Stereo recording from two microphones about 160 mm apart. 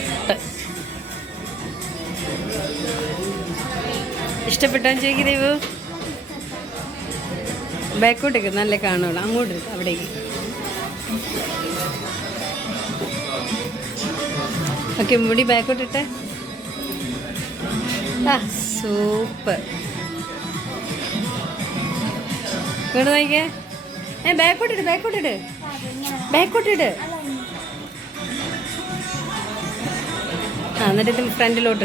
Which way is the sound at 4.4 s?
5° left (ahead or behind).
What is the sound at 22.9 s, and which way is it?
A woman's voice, centre (ahead or behind).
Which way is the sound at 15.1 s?
25° left (ahead or behind).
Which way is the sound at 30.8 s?
10° left (ahead or behind).